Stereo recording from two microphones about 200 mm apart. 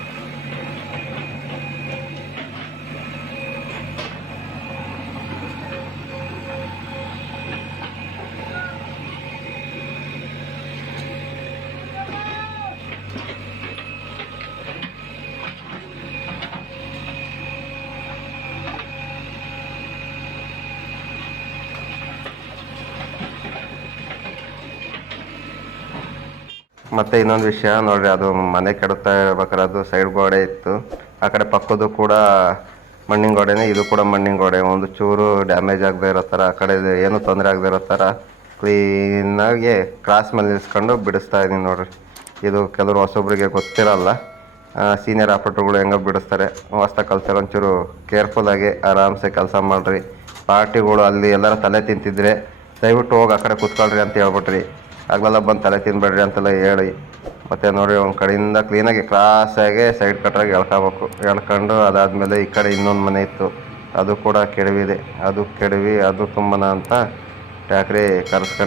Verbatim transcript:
ಮತ್ತು ಇನ್ನೊಂದು ವಿಷಯ ನೋಡಿರಿ, ಅದು ಮನೆ ಕೆಡುತ್ತಾ ಇರ್ಬೇಕಾದ್ರೆ ಅದು ಸೈಡ್ ಗೋಡೆ ಇತ್ತು, ಆ ಕಡೆ ಪಕ್ಕದ್ದು ಕೂಡ ಮಣ್ಣಿನ ಗೋಡೆನೇ, ಇದು ಕೂಡ ಮಣ್ಣಿನ ಗೋಡೆ. ಒಂದು ಚೂರು ಡ್ಯಾಮೇಜ್ ಆಗದೆ ಇರೋ ಥರ, ಆ ಕಡೆ ಏನೂ ತೊಂದರೆ ಆಗದೆ ಇರೋ ಥರ ಕ್ಲೀನಾಗಿ ಕ್ರಾಸ್ ಮೇಲೆ ನಿಲ್ಲಿಸ್ಕೊಂಡು ಬಿಡಿಸ್ತಾ ಇದ್ದೀನಿ ನೋಡಿರಿ. ಇದು ಕೆಲವರು ಹೊಸೊಬ್ರಿಗೆ ಗೊತ್ತಿರಲ್ಲ, ಸೀನಿಯರ್ ಆಪ್ರೇಟರ್ಗಳು ಹೆಂಗೆ ಬಿಡಿಸ್ತಾರೆ. ಹೊಸ್ದಾಗಿ ಕಲ್ಸೋರು ಒಂಚೂರು ಕೇರ್ಫುಲ್ಲಾಗಿ ಆರಾಮ್ಸೆ ಕೆಲಸ ಮಾಡಿರಿ. ಪಾರ್ಟಿಗಳು ಅಲ್ಲಿ ಎಲ್ಲರ ತಲೆ ತಿಂತಿದ್ರೆ ದಯವಿಟ್ಟು ಹೋಗಿ ಆ ಕಡೆ ಕೂತ್ಕೊಳ್ರಿ ಅಂತ ಹೇಳ್ಬಿಟ್ರಿ, ಆಗಲೆಲ್ಲ ಬಂದು ತಲೆ ತಿನ್ಬೇಡ್ರಿ ಅಂತೆಲ್ಲ ಹೇಳಿ. ಮತ್ತು ನೋಡಿ ಒಂದು ಕಡೆಯಿಂದ ಕ್ಲೀನಾಗಿ ಕ್ರಾಸಾಗಿ ಸೈಡ್ ಕಟ್ಟಾಗಿ ಎಳ್ಕೋಬೇಕು. ಎಳ್ಕೊಂಡು ಅದಾದಮೇಲೆ ಈ ಕಡೆ ಇನ್ನೊಂದು ಮನೆ ಇತ್ತು, ಅದು ಕೂಡ ಕೆಡವಿದೆ. ಅದು ಕೆಡವಿ ಅದು ತುಂಬನ ಅಂತ ಟ್ಯಾಕ್ರಿ ಕರೆಸ್ಕೊಂಡು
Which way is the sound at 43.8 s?
20° right (ahead or behind).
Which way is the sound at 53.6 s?
Centre (ahead or behind).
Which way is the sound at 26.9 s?
15° right (ahead or behind).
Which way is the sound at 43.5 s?
Centre (ahead or behind).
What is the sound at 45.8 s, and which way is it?
A man's voice, 15° right (ahead or behind).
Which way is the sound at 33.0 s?
15° right (ahead or behind).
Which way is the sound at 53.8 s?
20° right (ahead or behind).